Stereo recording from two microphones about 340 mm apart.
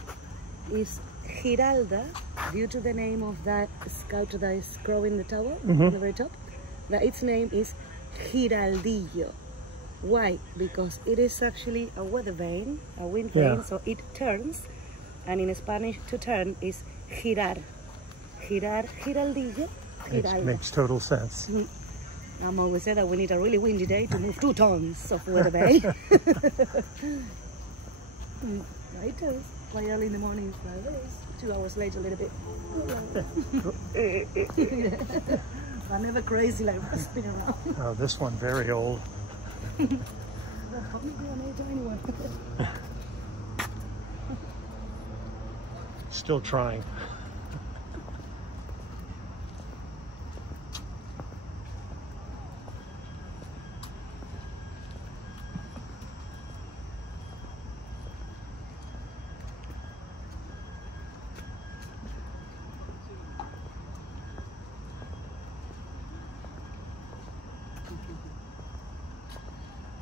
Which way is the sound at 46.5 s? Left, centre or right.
Centre.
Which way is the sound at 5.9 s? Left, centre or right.
Right.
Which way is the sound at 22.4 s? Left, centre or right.
Right.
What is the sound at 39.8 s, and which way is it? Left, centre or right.
Speech, right.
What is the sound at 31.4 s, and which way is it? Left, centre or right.
Speech, right.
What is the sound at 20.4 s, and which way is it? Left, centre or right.
Speech, centre.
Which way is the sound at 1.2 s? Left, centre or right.
Right.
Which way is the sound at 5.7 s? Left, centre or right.
Centre.